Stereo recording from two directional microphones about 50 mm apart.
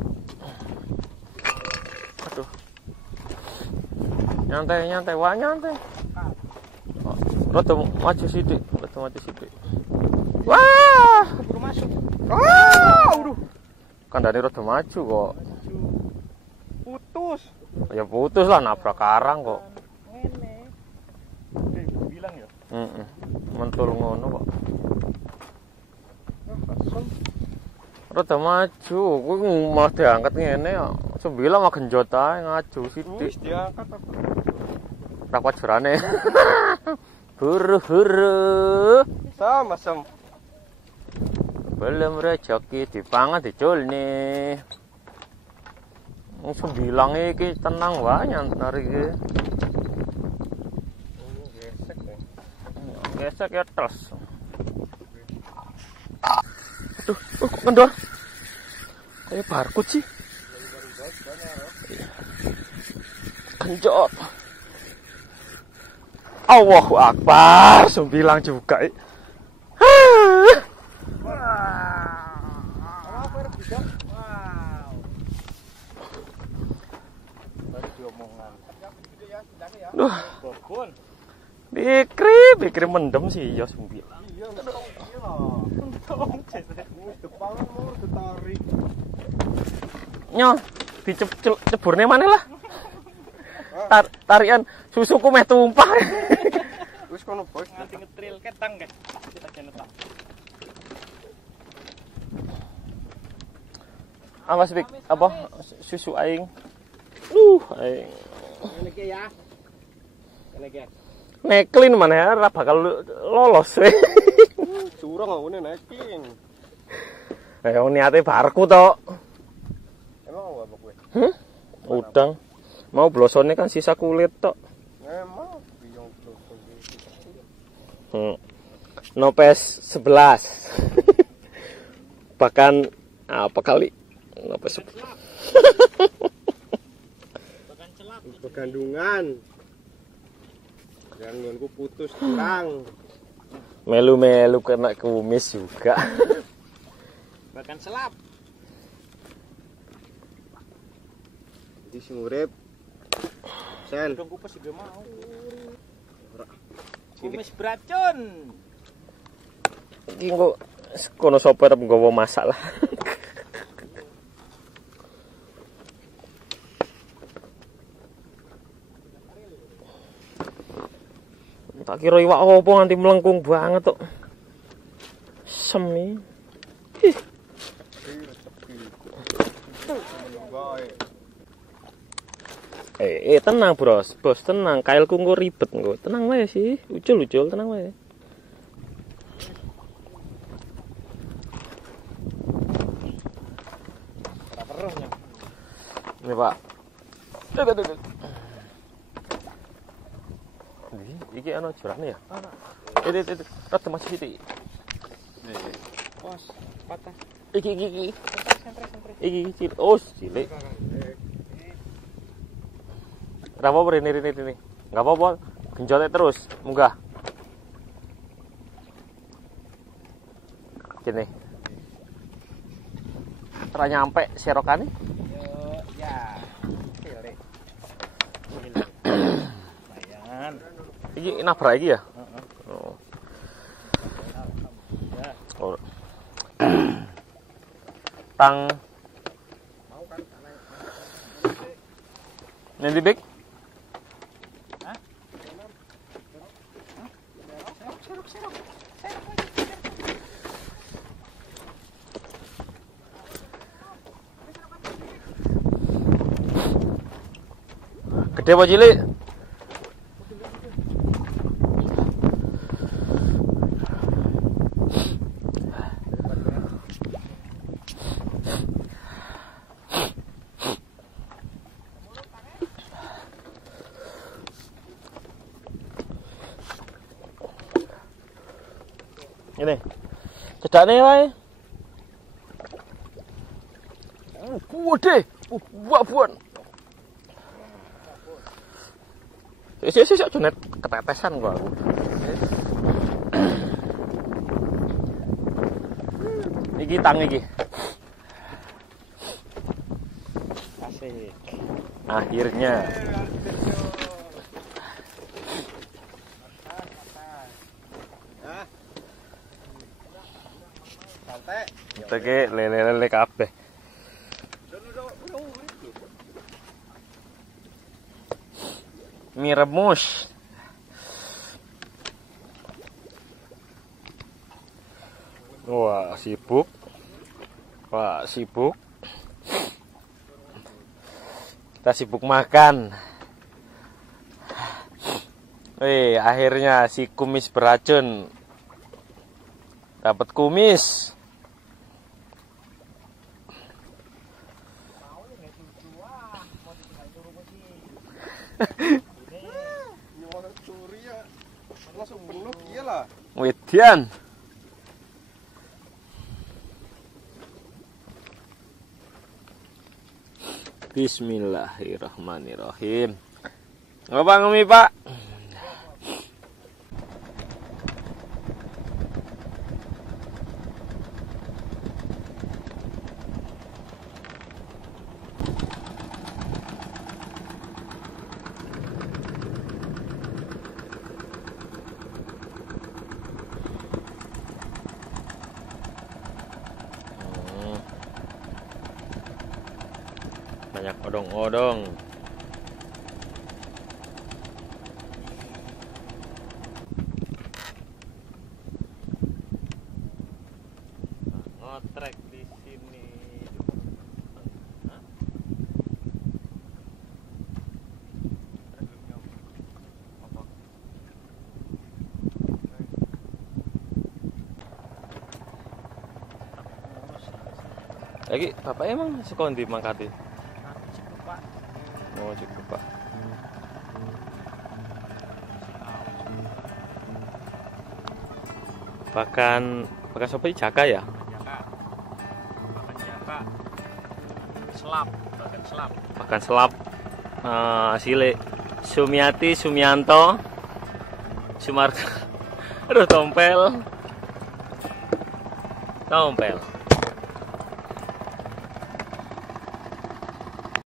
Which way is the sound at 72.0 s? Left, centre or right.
Left.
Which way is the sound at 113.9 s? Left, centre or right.
Right.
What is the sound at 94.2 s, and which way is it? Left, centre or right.
Speech, right.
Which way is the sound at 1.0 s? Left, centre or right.
Left.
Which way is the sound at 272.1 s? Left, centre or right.
Left.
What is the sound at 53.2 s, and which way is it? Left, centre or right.
Speech, right.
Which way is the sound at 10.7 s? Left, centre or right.
Right.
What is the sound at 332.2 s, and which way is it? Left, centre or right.
Speech, right.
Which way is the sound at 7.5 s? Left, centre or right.
Right.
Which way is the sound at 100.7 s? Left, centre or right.
Centre.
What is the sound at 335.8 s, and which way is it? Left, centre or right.
Speech, right.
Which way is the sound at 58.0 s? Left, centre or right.
Left.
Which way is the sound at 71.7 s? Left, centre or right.
Left.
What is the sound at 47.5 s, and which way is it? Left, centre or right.
Speech, right.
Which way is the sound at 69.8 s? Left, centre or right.
Right.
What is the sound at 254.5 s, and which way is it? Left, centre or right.
Honk, centre.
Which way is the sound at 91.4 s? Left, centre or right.
Right.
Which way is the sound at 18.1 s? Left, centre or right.
Right.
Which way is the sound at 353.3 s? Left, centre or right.
Right.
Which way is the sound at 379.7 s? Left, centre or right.
Left.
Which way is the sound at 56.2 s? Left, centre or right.
Left.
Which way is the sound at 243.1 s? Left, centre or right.
Right.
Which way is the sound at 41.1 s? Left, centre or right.
Left.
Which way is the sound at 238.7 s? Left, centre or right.
Left.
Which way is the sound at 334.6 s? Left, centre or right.
Right.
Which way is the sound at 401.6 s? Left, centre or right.
Centre.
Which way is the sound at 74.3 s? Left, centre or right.
Centre.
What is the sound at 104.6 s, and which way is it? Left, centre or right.
Speech, right.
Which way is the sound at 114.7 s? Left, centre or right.
Centre.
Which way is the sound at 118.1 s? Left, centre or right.
Right.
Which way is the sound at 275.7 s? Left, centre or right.
Right.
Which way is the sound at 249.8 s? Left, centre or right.
Left.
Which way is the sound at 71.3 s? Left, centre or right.
Left.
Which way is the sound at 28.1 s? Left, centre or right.
Right.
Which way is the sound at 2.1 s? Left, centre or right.
Left.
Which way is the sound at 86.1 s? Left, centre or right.
Left.